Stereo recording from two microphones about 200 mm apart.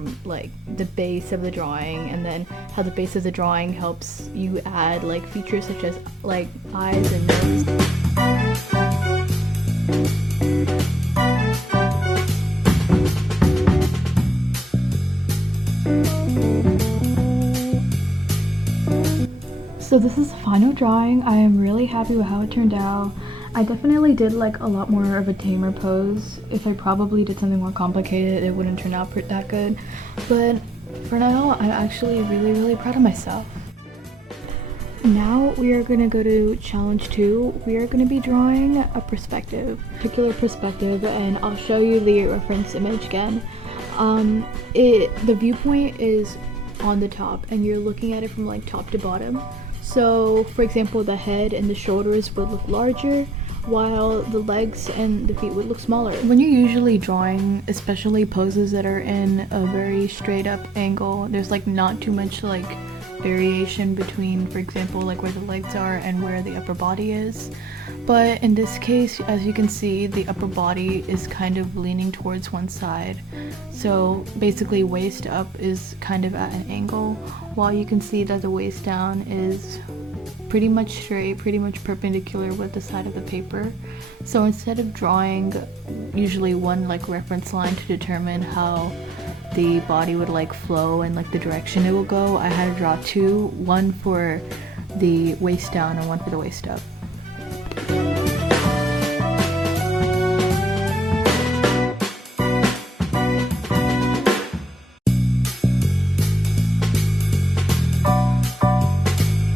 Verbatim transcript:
like the base of the drawing, and then how the base of the drawing helps you add like features such as like eyes and nose. So this is the final drawing. I am really happy with how it turned out. I definitely did like a lot more of a tamer pose. If I probably did something more complicated, it wouldn't turn out that good. But for now, I'm actually really, really proud of myself. Now we are going to go to challenge two. We are going to be drawing a perspective, particular perspective, and I'll show you the reference image again. Um, it the viewpoint is on the top, and you're looking at it from like top to bottom. So, for example, the head and the shoulders would look larger, while the legs and the feet would look smaller. When you're usually drawing, especially poses that are in a very straight up angle, there's like not too much like variation between, for example, like where the legs are and where the upper body is. But in this case, as you can see, the upper body is kind of leaning towards one side. So basically waist up is kind of at an angle, while you can see that the waist down is pretty much straight, pretty much perpendicular with the side of the paper. So instead of drawing usually one like reference line to determine how the body would like flow and like the direction it will go, I had to draw two, one for the waist down and one for the waist up.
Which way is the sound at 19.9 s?
30° right (ahead or behind).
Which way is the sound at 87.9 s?
55° right (ahead or behind).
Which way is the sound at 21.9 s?
30° right (ahead or behind).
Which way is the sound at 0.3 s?
40° right (ahead or behind).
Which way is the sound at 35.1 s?
35° right (ahead or behind).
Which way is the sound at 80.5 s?
50° right (ahead or behind).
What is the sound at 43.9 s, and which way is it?
Speech, 30° right (ahead or behind).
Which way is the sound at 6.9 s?
Centre (ahead or behind).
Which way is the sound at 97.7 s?
Centre (ahead or behind).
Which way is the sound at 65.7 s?
50° right (ahead or behind).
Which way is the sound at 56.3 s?
50° right (ahead or behind).